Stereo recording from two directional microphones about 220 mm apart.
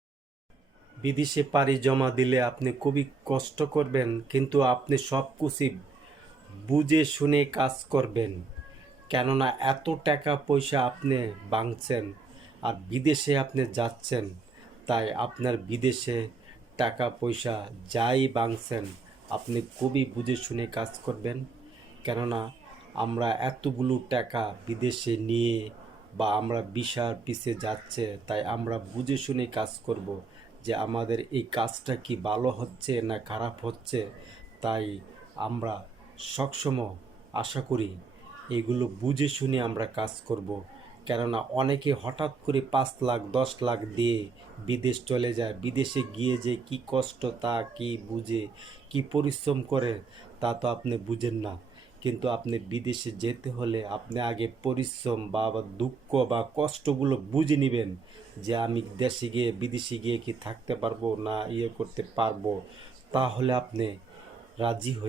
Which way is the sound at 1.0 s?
20° right (ahead or behind).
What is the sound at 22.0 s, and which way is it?
Speech, 20° right (ahead or behind).